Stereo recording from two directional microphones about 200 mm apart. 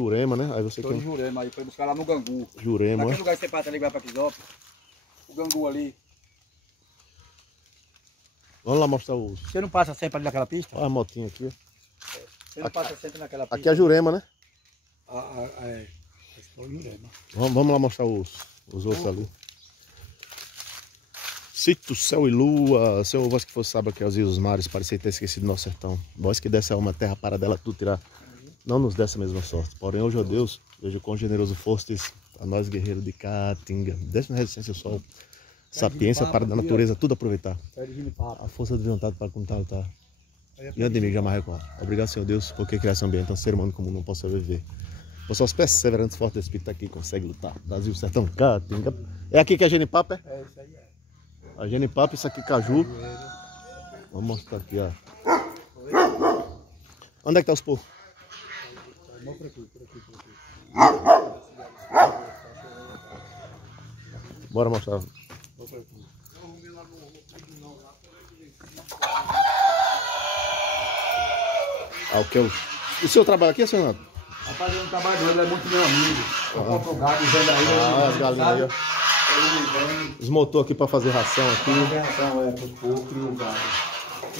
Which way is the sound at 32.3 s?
45° left (ahead or behind).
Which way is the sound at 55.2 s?
20° right (ahead or behind).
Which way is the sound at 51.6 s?
35° left (ahead or behind).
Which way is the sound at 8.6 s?
35° left (ahead or behind).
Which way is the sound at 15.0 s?
45° right (ahead or behind).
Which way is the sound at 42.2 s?
50° left (ahead or behind).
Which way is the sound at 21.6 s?
45° left (ahead or behind).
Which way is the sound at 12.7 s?
25° right (ahead or behind).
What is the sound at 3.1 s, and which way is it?
Speech, 55° left (ahead or behind).